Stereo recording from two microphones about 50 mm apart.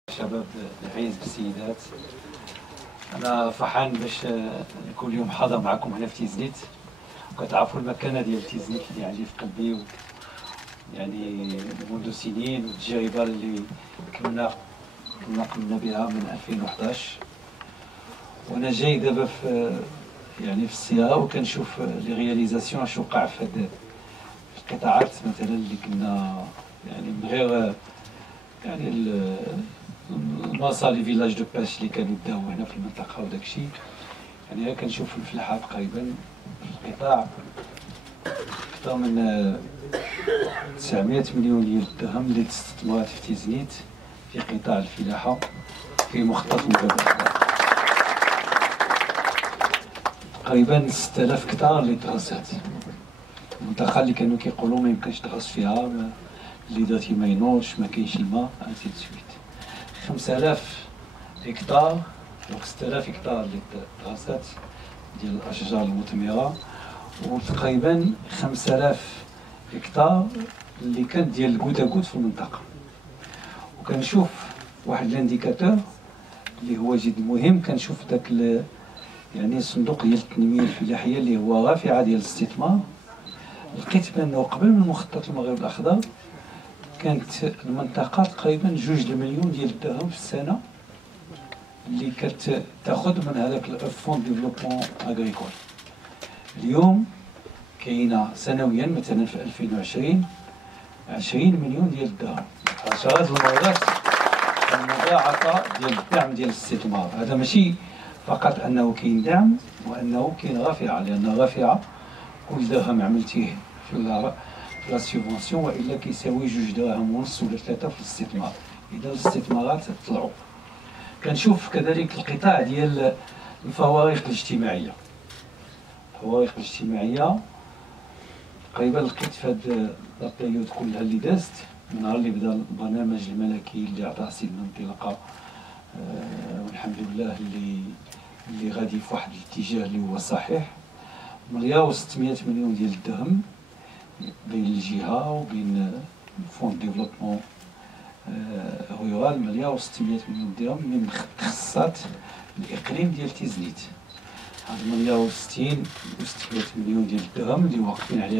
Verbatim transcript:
الشباب العين السيدات، انا فرحان باش نكون اليوم حاضر معكم هنا في تيزنيت، وكتعرفوا المكانه ديال تيزنيت اللي عندي في قلبي يعني منذ سنين، والتجربه اللي كنا كنا قمنا بها من ألفين وحداش، وانا جاي دابا في يعني في الصياغه وكنشوف لي رياليزاسيون اش وقع في هاد القطاعات مثلا اللي كنا يعني من غير يعني المصالي فيلاج دو باش اللي كانوا داو هنا في المنطقه وداك الشيء، يعني كنشوف الفلاحه تقريبا في القطاع اكثر من تسعمائة مليون ديال الدرهم اللي تستثمرات في تيزنيت في قطاع الفلاحه في مخطط مبادرة. تقريبا ستة آلاف كتار اللي تغرست، المنطقه اللي كانوا كيقولوا ما يمكنش تغرس فيها، اللي داتي ما ينوضش، ما كاينش الماء، انسي دو سويت. خمسة آلاف هكتار دونك ستة آلاف هكتار اللي تغرست ديال الاشجار المثمره، وتقريبا خمسة آلاف هكتار اللي كانت ديال الكوتاكوت في المنطقه. وكنشوف واحد الانديكاتور اللي هو جد مهم، كنشوف داك يعني صندوق ديال التنميه الفلاحيه اللي هو رافعه ديال الاستثمار، لقيت بانه قبل من مخطط المغرب الاخضر كانت المنطقه تقريبا جوج المليون ديال الدرهم في السنه اللي كتاخذ من هذاك الفون ديفلوبمون اغريكول. اليوم كاينه سنويا مثلا في ألفين وعشرين عشرين مليون ديال الدرهم، عشرات المرات المضاعفه ديال الدعم ديال الاستثمار. هذا ماشي فقط انه كاين دعم، وانه كاين رافعه، لان رافعه كل درهم عملتيه في لا سيبونسيون والا كيساوي جوج دراهم ونص ولا ثلاثه في الاستثمار، اذا الاستثمارات طلعوا. كنشوف كذلك القطاع ديال الفوارق الاجتماعيه. الفوارق الاجتماعيه تقريبا لقيت في هاد البيريود كلها اللي دازت من نهار اللي بدا البرنامج الملكي اللي عطاه سيدنا انطلاقه، آه والحمد لله اللي اللي غادي في واحد الاتجاه اللي هو صحيح. مليار وستمائة مليون ديال الدرهم بين الجهه وبين فون ديفلوبمون رورال، مليار وستمائة مليون درهم من مخصصات الاقليم ديال تيزنيت. هاد مليار وستين وستمائة مليون ديال الدرهم اللي واقفين عليها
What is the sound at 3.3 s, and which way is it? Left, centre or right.
Speech, centre.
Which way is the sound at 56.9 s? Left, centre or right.
Centre.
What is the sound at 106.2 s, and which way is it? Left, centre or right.
Speech, centre.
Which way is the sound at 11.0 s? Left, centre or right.
Centre.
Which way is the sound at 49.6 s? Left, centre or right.
Centre.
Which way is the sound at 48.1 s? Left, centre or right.
Centre.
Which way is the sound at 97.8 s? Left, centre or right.
Centre.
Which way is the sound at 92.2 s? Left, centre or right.
Centre.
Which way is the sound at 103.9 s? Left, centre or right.
Centre.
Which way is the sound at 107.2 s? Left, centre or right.
Centre.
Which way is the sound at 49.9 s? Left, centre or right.
Centre.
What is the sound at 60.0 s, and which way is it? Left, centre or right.
Speech, centre.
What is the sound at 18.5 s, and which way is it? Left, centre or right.
Speech, centre.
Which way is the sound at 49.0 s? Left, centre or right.
Centre.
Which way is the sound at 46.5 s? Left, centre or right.
Centre.